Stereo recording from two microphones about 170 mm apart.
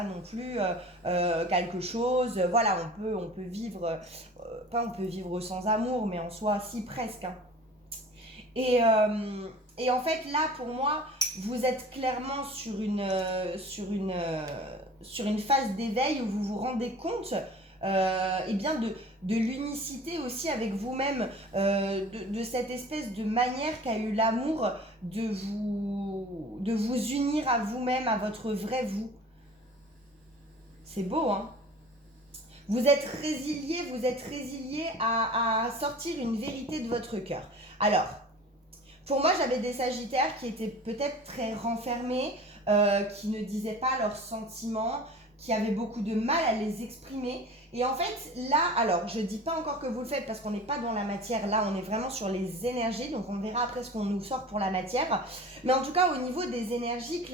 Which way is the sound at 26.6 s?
35° right (ahead or behind).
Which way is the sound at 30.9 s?
35° right (ahead or behind).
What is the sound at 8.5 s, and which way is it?
Speech, 35° right (ahead or behind).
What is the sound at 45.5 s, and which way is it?
A woman's voice, 40° right (ahead or behind).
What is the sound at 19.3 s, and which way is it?
A woman's voice, 35° right (ahead or behind).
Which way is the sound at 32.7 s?
35° right (ahead or behind).